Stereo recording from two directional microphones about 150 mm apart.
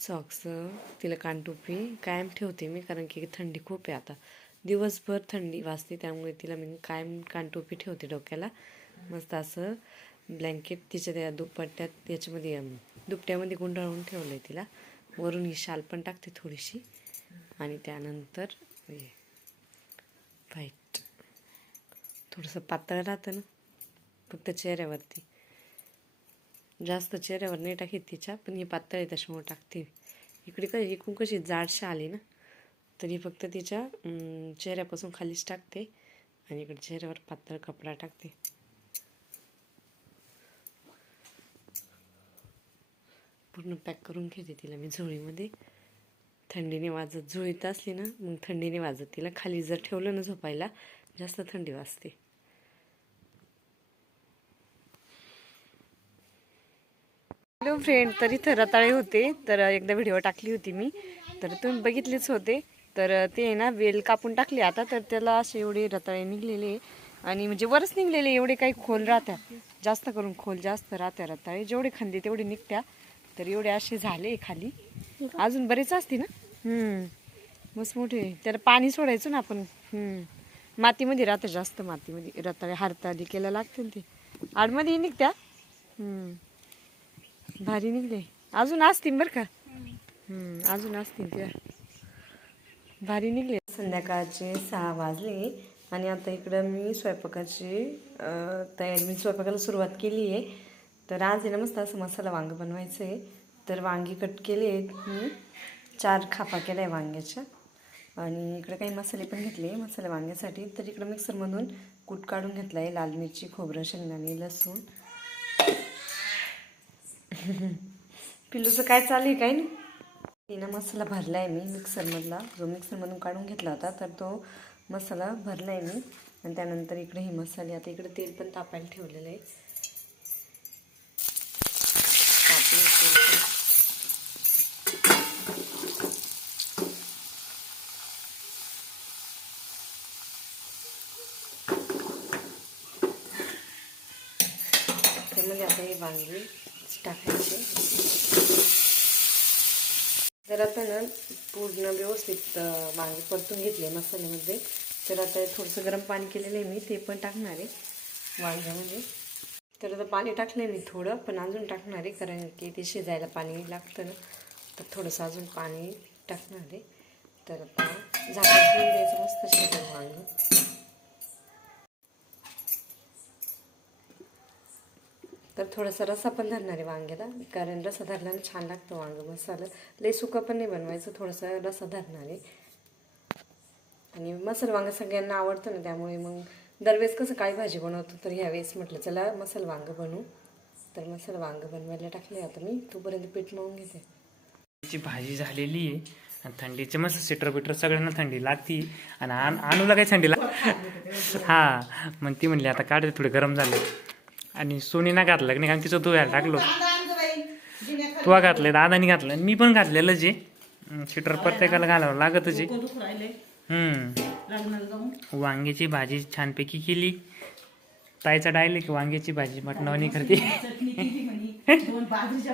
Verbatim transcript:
Socks, तिला कानटोपी कायम ठेवते मी, कारण की थंडी खूप आहे आता, दिवसभर थंडी वाजते, त्यामुळे तिला मी कायम कानटोपी ठेवते डोक्याला. मस्त असं ब्लँकेट तिच्या त्या दुपट्ट्यात याच्यामध्ये दुपट्यामध्ये गुंडाळून ठेवलं आहे तिला. वरून ही शाल पण टाकते थोडीशी, आणि त्यानंतर व्हाईट थोडंसं पातळ राहतं ना फक्त चेहऱ्यावरती, जास्त चेहऱ्यावर नाही टाकीत तिच्या, पण ही पातळ आहे त्याच्यामुळे टाकते. इकडे काय इकडून कशी जाडशी आली ना, तरी फक्त तिच्या चेहऱ्यापासून खालीच टाकते, आणि इकडे चेहऱ्यावर पातळ कपडा टाकते. पूर्ण पॅक करून घेते तिला मी झोळीमध्ये. थंडीने वाजत झोळीत असली ना मग थंडीने वाजत, तिला खाली जर ठेवलं ना झोपायला जास्त थंडी वाजते. हॅलो फ्रेंड, तर इथं रताळे होते, तर एकदा व्हिडिओ टाकली होती मी, तर तुम्ही बघितलेच होते. तर ते ना वेल कापून टाकले आता, तर त्याला असे एवढे रताळे निघलेले, आणि म्हणजे वरच निघलेले, एवढे काही खोल राहत्या, जास्त करून खोल जास्त राहत्या रताळे, जेवढे खांदे तेवढे निघत्या. तर एवढे असे झाले खाली, अजून बरेच असते ना. हम्म मस्त मोठे. त्याला पाणी सोडायचं ना आपण, हम्म मातीमध्ये राहतं, जास्त मातीमध्ये रताळे हरतालिकेला लागते ते, आडमध्ये निघत्या. हम्म भारी निघले, अजून असतील बरं का. हम्म अजून असतील त्या, भारी निघले. संध्याकाळचे सहा वाजले, आणि आता इकडं मी स्वयंपाकाची तयारी मी स्वयंपाकाला सुरुवात केली आहे. तर आज आहे ना मस्त असं मसाला वांग बनवायचं आहे. तर वांगी कट केले आहेत मी, चार खापा केल्या आहे वांग्याच्या, आणि इकडे काही मसाले पण घेतले मसाला वांग्यासाठी. तर इकडं मिक्सरमधून कूट काढून घेतला आहे, लाल मिरची, खोबरं, शेंगदाणे, लसूण. पिल्लूचं काय चालू आहे काय नाही. ना मसाला भरला आहे मी मिक्सरमधला, जो मिक्सरमधून काढून घेतला होता, तर तो मसाला भरला आहे मी. आणि त्यानंतर इकडे ही मसाले, आता इकडे तेल पण तापायला ठेवलेलं आहे. त्यामध्ये आता हे वांगे टाकायचे. जर आता ना पूर्ण व्यवस्थित वांगे परतून घेतले मसाल्यामध्ये, तर आता थोडंसं गरम पाणी केलेलं आहे मी, ते पण टाकणार आहे वांग्यामध्ये. तर आता पाणी टाकलं आहे मी थोडं, पण अजून टाकणार आहे, कारण की ते शिजायला पाणी लागतं ना, तर थोडंसं अजून पाणी टाकणार आहे. तर आता झाकण ठेवून द्यायचं, मस्त शिजेल वांग. तर थोडासा रस्सा पण धरणार आहे वांग्याला, कारण रस्सा धरल्यानं छान लागतं वांग मसाला. लई सुका पण नाही बनवायचं, थोडासा रस्सा धरणार आहे. आणि मसाला वांग सगळ्यांना आवडतं ना, त्यामुळे मग दरवेळेस कसं काळी भाजी बनवतो, तर ह्यावेळेस म्हटलं चला मसाला वांग बनवू. तर मसाला वांग बनवायला टाकले आता मी, तोपर्यंत पीठ मळून घेते. ची भाजी झालेली आहे, आणि थंडीचे मस्त स्वेटर बिटर सगळ्यांना थंडी लागती, आणि आणूला काही थंडी लाग हा मग ती म्हणली आता काढते, थोडे गरम झाले. आणि सोनी ना घातलं नाही, कारण तिचं धुवायला टाकलो, तुला घातलंय, दादानी घातलं, मी पण घातलेलं जे स्वेटर प्रत्येकाला घालावं लागतच आहे. हम्म वांग्याची भाजी छानपैकी केली. ताईचा डायलेक्ट वांग्याची भाजी मटणावानी करते.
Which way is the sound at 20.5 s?
15° left (ahead or behind).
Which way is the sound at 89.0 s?
Centre (ahead or behind).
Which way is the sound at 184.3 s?
5° right (ahead or behind).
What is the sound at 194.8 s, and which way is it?
Speech, 5° left (ahead or behind).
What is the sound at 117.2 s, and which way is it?
Speech, 10° left (ahead or behind).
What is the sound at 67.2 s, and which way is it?
Speech, 5° left (ahead or behind).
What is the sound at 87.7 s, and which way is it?
Speech, centre (ahead or behind).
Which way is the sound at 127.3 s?
Centre (ahead or behind).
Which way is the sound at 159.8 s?
Centre (ahead or behind).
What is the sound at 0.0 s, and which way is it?
Speech, centre (ahead or behind).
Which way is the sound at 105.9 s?
5° left (ahead or behind).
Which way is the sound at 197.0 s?
15° left (ahead or behind).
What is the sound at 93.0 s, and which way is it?
A woman's voice, centre (ahead or behind).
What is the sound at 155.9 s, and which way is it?
A woman's voice, 5° right (ahead or behind).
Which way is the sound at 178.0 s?
10° right (ahead or behind).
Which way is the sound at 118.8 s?
10° left (ahead or behind).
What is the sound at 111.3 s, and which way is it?
A woman's voice, 5° left (ahead or behind).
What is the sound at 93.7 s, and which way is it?
A woman's voice, 15° left (ahead or behind).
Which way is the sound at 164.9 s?
5° right (ahead or behind).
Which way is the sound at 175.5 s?
10° right (ahead or behind).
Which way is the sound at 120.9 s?
Centre (ahead or behind).